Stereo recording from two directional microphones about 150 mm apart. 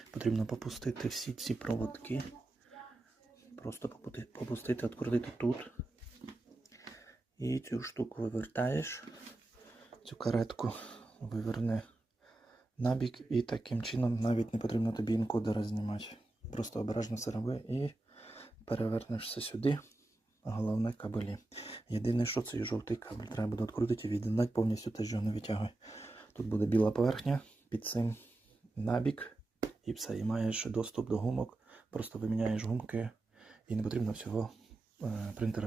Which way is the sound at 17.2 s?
20° left (ahead or behind).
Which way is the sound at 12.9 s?
Centre (ahead or behind).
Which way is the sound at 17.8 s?
40° left (ahead or behind).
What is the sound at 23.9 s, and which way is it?
Speech, 40° left (ahead or behind).